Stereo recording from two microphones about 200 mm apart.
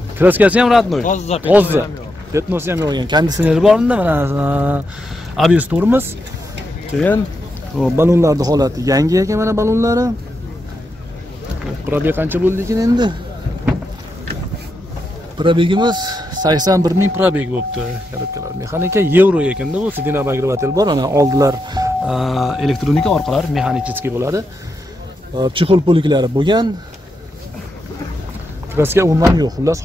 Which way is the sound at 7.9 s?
15° right (ahead or behind).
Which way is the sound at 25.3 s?
25° right (ahead or behind).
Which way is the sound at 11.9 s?
10° right (ahead or behind).